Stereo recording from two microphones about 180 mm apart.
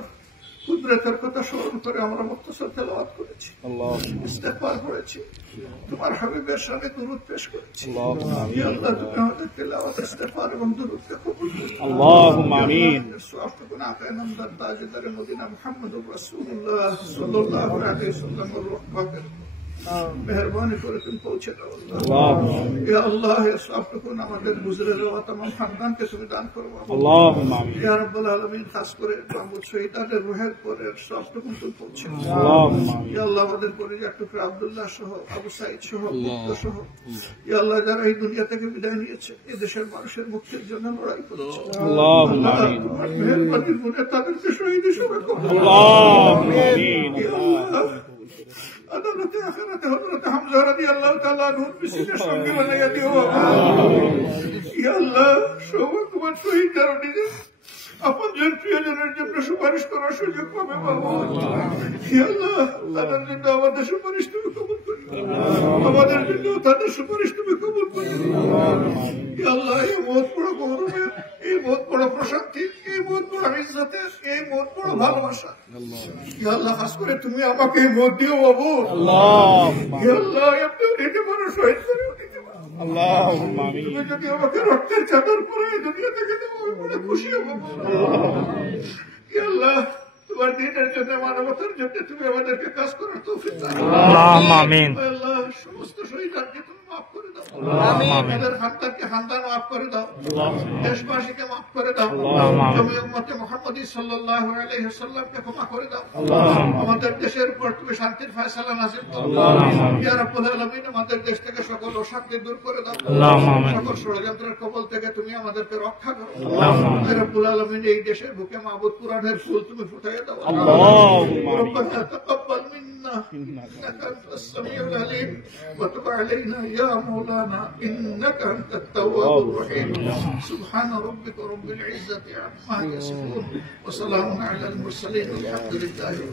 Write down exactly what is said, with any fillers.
কুদরতের কথা স্মরণ করে আমরা মুক্তসর তেলাওয়াত করেছি, ইস্তেগফার করেছি, তোমার হাবিবের শানে দুরূদ পেশ করেছি। ইয়া আল্লাহ, তুমি আমাদের তেলাওয়াত, ইস্তেগফার এবং দুরূদকে কবুল করো। আল্লাহুম্মা আমিন। সুবহানাকা আতানান্দার তাজদার মদিনা মুহাম্মদুর রাসূলুল্লাহ সাল্লাল্লাহু আলাইহি ওয়াসাল্লাম ওয়া মেহরবানি করে তুমি পৌঁছে দাও আল্লাহ। ইয়া আল্লাহ, ইয়া সবটুকুন আমাদের গুজরে যাওয়া तमाम খানদানকে তুমি দান করো আল্লাহুম্মা আমিন। ইয়া রাব্বুল আলামিন, খাস করে মাহমুদ শহীদাদের রূহের পরে সবটুকুন তুমি পৌঁছে দাও আল্লাহুম্মা আমিন। ইয়া আল্লাহ, আমাদের পরিবার টুকরা আব্দুল্লাহ সহ, আবু সাইদ সহ, মুক্ত সহ, ইয়া আল্লাহ, যারা এই দুনিয়া থেকে বিদায় নিয়েছে, এই দেশের মানুষের মুক্তির জন্য লড়াই করছে আল্লাহুম্মা আমিন। তোমার মেহেরবানির গুণে তাদেরকে শহীদ হিসেবে কবুল করো আল্লাহুম্মা আমিন। ইয়া আল্লাহ, আদালতে আখিরাতে হযরত হামজা রাদিয়াল্লাহু তাআলা নূর বিসিদের সঙ্গে বানাইয়া দিও। ইয়া আল্লাহ, সৌভাগ্যবান শহীদদের নিজের আপনজন প্রিয়জনের জন্য সুপারিশ করার সুযোগ পাবে বাবা। ইয়া আল্লাহ, তাদের জন্য আমাদের সুপারিশ তুমি কবুল করো, আমাদের জন্য তাদের সুপারিশ তুমি কবুল করো। ইয়া আল্লাহ, এই বহুত বড় গৌরবের, এই বহুত বড় প্রশান্তি, এই বহুত বড় ইজ্জতের, এই বহুত বড় ভালোবাসা, ইয়া আল্লাহ, খাস করে তুমি আমাকে এই মত দিও বাবু। ইয়া আল্লাহ, আপনি নিতে পারো, শহীদ করে নিতে পারো আল্লাহুম্মা আমিন। তুমি যদি আমাকে রক্তের চাদর পরে এই দুনিয়া থেকে দেবো, আমি বড় খুশি হব। ইয়া আল্লাহ, তোমার দিনের জন্য, মানবতার জন্য তুমি আমাদেরকে কাজ করার তৌফিক দাও আল্লাহুম্মা আমিন। আল্লাহ, সমস্ত শহীদকে তুমি মাফ করে দাও আমিন। আমাদের খানদানকে খানদান মাফ করে দাও, দেশবাসীকে মাফ করে দাও, জমি উম্মতে মুহাম্মদী সাল্লাল্লাহু আলাইহি ওয়াসাল্লামকে ক্ষমা করে দাও। আমাদের দেশের উপর তুমি শান্তির ফয়সালা নাযিল করো ইয়া রাব্বুল আলামিন। আমাদের দেশ থেকে সকল অশান্তি দূর করে দাও, সকল ষড়যন্ত্রের কবল থেকে তুমি আমাদেরকে রক্ষা করো ইয়া রাব্বুল আলামিন। এই দেশের বুকে মাবুদ কুরআনের ফুল তুমি ফুটাইয়া দাও আল্লাহুম্মা রব্বানা তাকাব্বাল মিন্না ইন্নাকা আনতাস সামিউল আলিম ওয়া তুব আলাইনা ইয়া মাওলানা ইন্নাকা আনতাত তাওয়াবুর রহিম। সুবহান রাব্বিকা রাব্বিল ইজ্জাতি আম্মা ইয়াসিফুন ওয়া সালামুন আলাল মুরসালিন। আলহামদুলিল্লাহ।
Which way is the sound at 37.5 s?
15° left (ahead or behind).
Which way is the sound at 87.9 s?
50° right (ahead or behind).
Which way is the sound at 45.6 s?
35° right (ahead or behind).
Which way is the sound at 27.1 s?
25° right (ahead or behind).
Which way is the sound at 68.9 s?
45° right (ahead or behind).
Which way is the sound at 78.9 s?
30° right (ahead or behind).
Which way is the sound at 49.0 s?
15° left (ahead or behind).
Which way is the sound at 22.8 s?
15° left (ahead or behind).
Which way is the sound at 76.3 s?
25° left (ahead or behind).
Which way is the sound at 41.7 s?
40° right (ahead or behind).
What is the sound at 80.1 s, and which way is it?
A man's voice, 65° left (ahead or behind).